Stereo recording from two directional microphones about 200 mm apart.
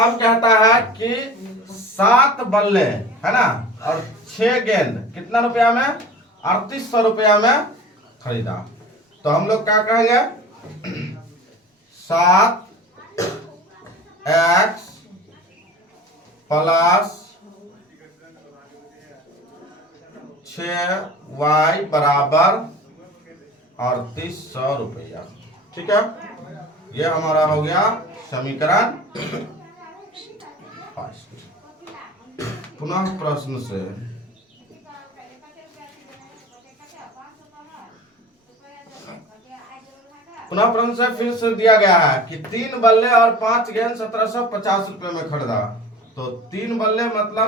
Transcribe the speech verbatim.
अब कहता है कि सात बल्ले है ना और छह गेंद कितना रुपया में, अड़तीस सौ रुपया में खरीदा। तो हम लोग क्या कहेंगे, सात एक्स प्लस छः वाई बराबर अड़तीस सौ रुपया। ठीक है, ये हमारा हो गया समीकरण फर्स्ट। पुनः प्रश्न से पुनः प्रश्न से फिर से दिया गया है कि तीन बल्ले और पांच गेंद सत्रह सौ पचास रुपये में खरीदा। तो तीन बल्ले मतलब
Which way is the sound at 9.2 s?
15° left (ahead or behind).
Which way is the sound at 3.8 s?
15° left (ahead or behind).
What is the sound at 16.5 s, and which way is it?
Speech, 15° left (ahead or behind).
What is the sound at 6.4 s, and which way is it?
A man's voice, 20° left (ahead or behind).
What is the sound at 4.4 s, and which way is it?
A man's voice, 5° left (ahead or behind).